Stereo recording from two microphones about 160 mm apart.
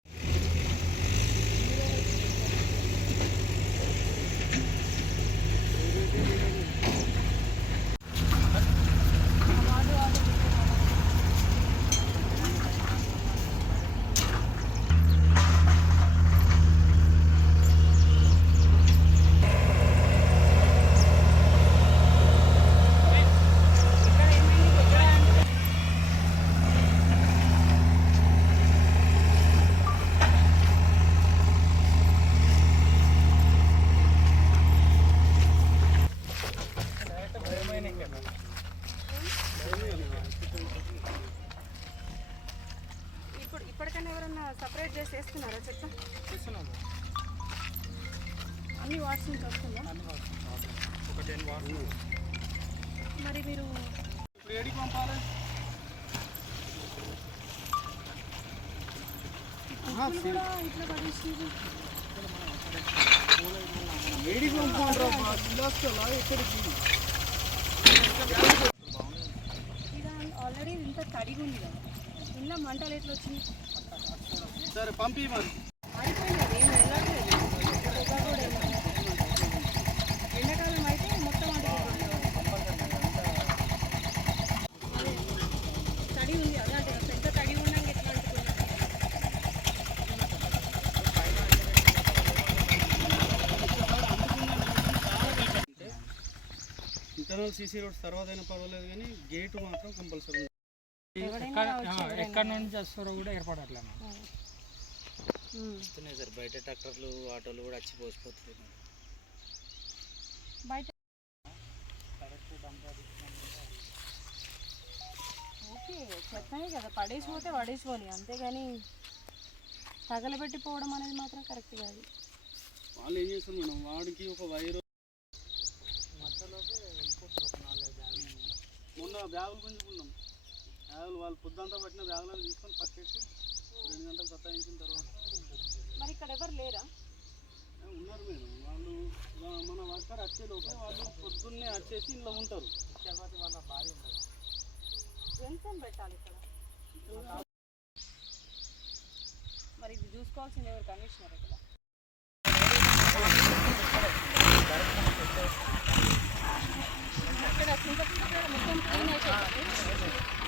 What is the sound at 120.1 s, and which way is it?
Speech, 5° left (ahead or behind).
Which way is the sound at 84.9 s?
35° left (ahead or behind).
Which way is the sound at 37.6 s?
5° right (ahead or behind).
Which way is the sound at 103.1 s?
65° right (ahead or behind).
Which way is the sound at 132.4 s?
60° right (ahead or behind).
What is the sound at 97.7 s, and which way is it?
Speech, 80° right.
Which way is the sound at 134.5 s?
60° right (ahead or behind).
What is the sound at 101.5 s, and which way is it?
Speech, 85° right.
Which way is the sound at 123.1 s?
50° right (ahead or behind).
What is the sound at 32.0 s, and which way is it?
Vehicle, 60° right (ahead or behind).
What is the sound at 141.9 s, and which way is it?
Speech, 65° right (ahead or behind).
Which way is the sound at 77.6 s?
50° right (ahead or behind).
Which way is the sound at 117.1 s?
10° right (ahead or behind).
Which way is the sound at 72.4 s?
15° right (ahead or behind).